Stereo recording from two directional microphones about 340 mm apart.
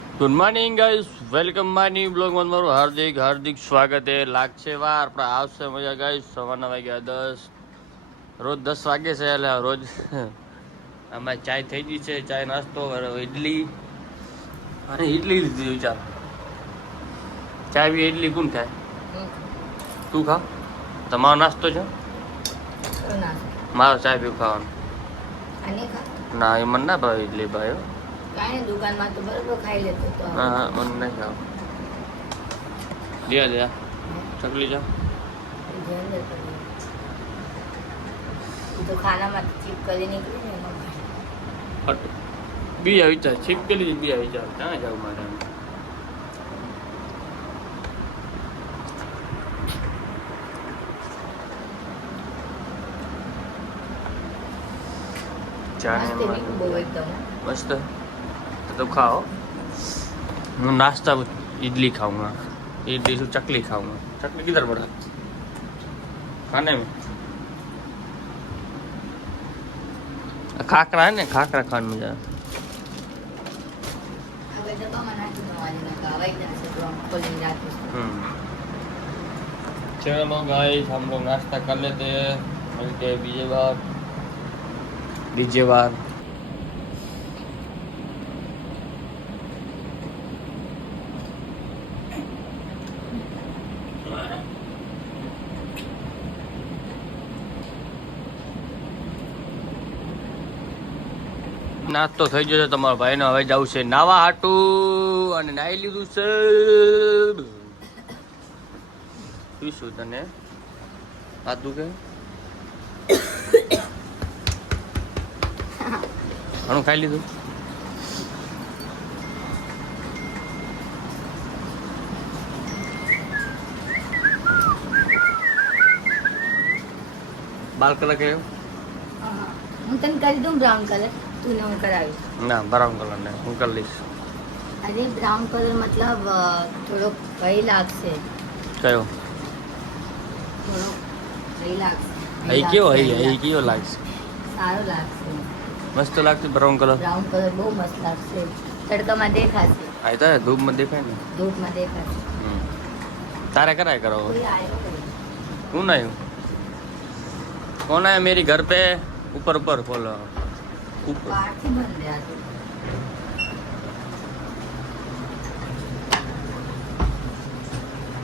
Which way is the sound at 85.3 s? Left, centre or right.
Centre.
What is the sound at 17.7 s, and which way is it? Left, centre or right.
Speech, centre.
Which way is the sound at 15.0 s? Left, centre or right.
Centre.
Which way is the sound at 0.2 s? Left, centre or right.
Centre.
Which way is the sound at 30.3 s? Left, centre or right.
Centre.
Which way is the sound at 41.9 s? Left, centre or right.
Centre.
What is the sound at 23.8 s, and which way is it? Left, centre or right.
Speech, centre.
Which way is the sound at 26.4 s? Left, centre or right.
Centre.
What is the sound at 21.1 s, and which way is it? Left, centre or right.
Speech, centre.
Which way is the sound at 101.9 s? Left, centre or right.
Centre.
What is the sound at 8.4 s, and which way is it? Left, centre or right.
A man's voice, centre.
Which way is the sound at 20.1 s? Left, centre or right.
Centre.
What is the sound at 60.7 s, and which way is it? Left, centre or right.
Speech, centre.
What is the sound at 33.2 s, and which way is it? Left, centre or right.
Speech, right.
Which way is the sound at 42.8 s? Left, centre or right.
Right.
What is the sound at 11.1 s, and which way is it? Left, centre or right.
Speech, centre.